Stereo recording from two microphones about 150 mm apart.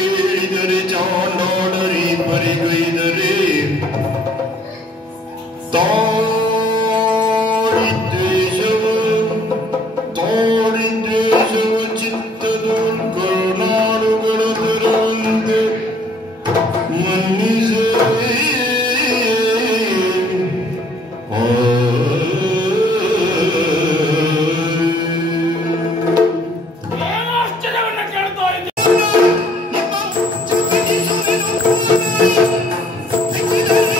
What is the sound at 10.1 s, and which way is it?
Music, 30° right (ahead or behind).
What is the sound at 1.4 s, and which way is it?
Chant, 30° right (ahead or behind).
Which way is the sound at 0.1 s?
35° right (ahead or behind).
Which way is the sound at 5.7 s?
30° right (ahead or behind).